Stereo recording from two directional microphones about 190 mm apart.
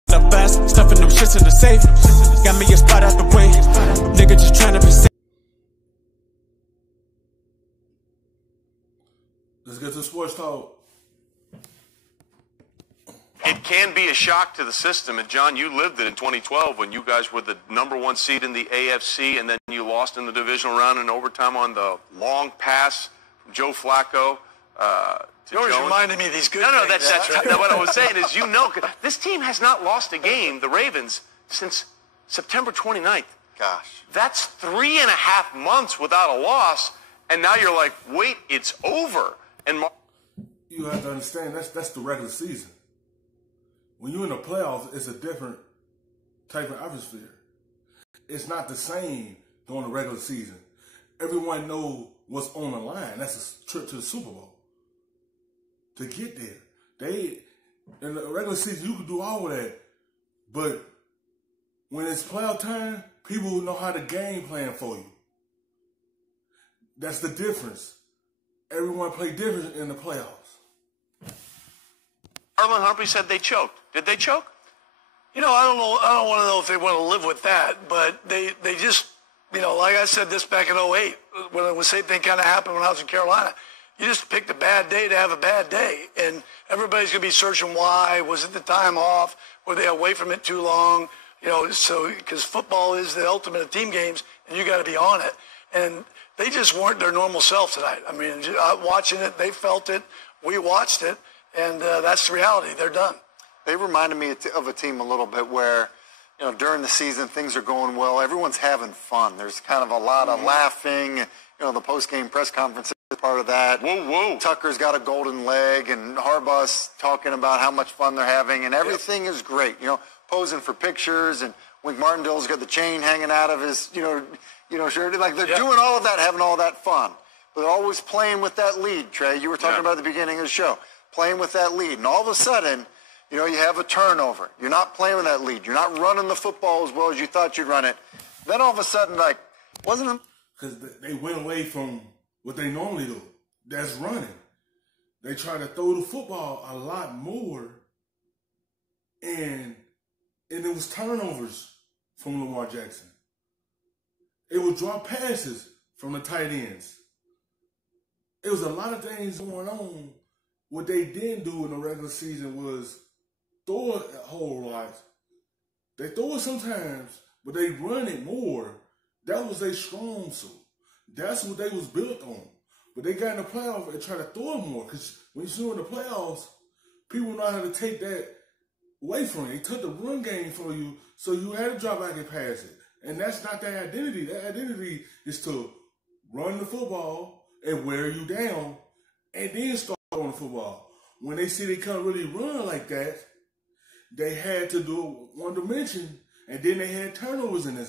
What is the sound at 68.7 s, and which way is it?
A man's voice, 15° left (ahead or behind).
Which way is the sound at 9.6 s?
10° left (ahead or behind).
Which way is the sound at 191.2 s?
15° left (ahead or behind).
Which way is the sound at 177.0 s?
15° left (ahead or behind).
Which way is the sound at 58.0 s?
10° left (ahead or behind).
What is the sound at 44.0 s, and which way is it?
A man's voice, 15° left (ahead or behind).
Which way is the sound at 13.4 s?
45° left (ahead or behind).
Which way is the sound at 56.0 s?
15° left (ahead or behind).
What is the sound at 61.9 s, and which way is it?
A man's voice, 15° left (ahead or behind).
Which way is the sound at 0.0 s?
Centre (ahead or behind).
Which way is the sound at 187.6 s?
15° left (ahead or behind).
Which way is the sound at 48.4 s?
15° left (ahead or behind).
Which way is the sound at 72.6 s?
45° left (ahead or behind).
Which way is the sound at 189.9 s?
10° left (ahead or behind).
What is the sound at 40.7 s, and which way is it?
Speech, 15° left (ahead or behind).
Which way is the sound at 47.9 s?
10° left (ahead or behind).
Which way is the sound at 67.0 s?
15° left (ahead or behind).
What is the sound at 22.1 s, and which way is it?
A man's voice, 45° left (ahead or behind).